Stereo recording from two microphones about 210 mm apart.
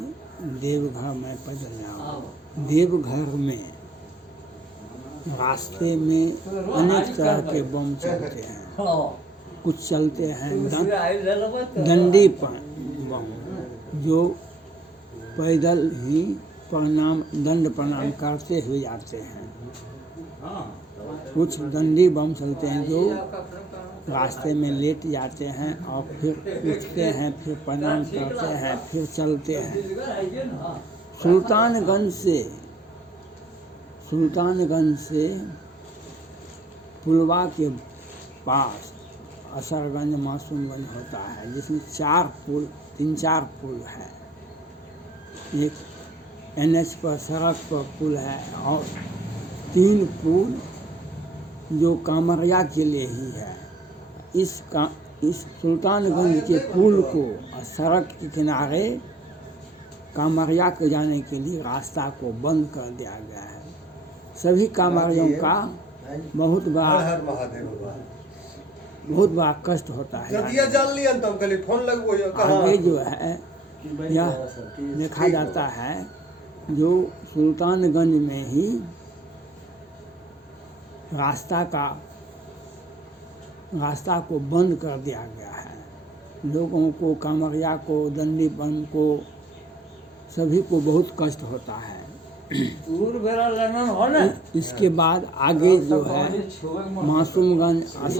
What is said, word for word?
देवघर में पैदल जाओ। देवघर में रास्ते में अनेक तरह के बम चलते हैं। कुछ चलते हैं डंडी पर बम, जो पैदल ही प्रणाम दंड प्रणाम करते हुए जाते हैं। कुछ डंडी बम चलते हैं जो रास्ते में लेट जाते हैं और फिर उठते हैं, फिर प्रणाम करते हैं, फिर चलते हैं। सुल्तानगंज से सुल्तानगंज से पुलवा के पास असरगंज मासूमगंज होता है, जिसमें चार पुल तीन चार पुल है। एक एन एच पर सड़क पर पुल है और तीन पुल जो कांवरिया के लिए ही है। इस का इस सुल्तानगंज के पुल को सड़क के किनारे कांवरिया के जाने के लिए रास्ता को बंद कर दिया गया है। सभी कांवरियों का बहुत बड़ा बहुत बड़ा कष्ट होता है। आगे जो है यह देखा जाता है, जो सुल्तानगंज में ही रास्ता का रास्ता को बंद कर दिया गया है। लोगों को, कांवरिया को, दंडी बम को, सभी को बहुत कष्ट होता है। इसके बाद आगे जो है मासूमगंज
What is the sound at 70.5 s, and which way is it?
A man's voice, 45° left (ahead or behind).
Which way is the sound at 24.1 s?
15° left (ahead or behind).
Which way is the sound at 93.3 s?
35° left (ahead or behind).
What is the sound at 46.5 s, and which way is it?
Speech, 15° left (ahead or behind).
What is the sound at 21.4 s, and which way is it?
Speech, 15° left (ahead or behind).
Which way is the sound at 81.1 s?
15° left (ahead or behind).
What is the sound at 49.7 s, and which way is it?
Speech, 15° left (ahead or behind).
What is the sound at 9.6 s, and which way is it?
Speech, 15° left (ahead or behind).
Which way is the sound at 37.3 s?
15° left (ahead or behind).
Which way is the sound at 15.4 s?
15° left (ahead or behind).